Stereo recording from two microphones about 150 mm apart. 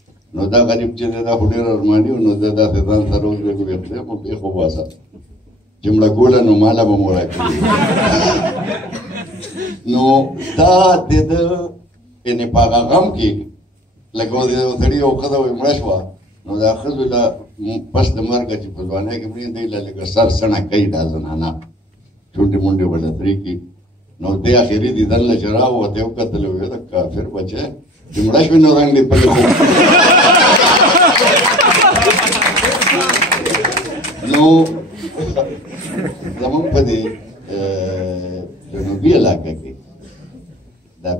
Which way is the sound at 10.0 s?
Centre (ahead or behind).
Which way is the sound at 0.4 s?
35° left (ahead or behind).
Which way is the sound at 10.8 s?
35° left (ahead or behind).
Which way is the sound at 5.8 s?
35° left (ahead or behind).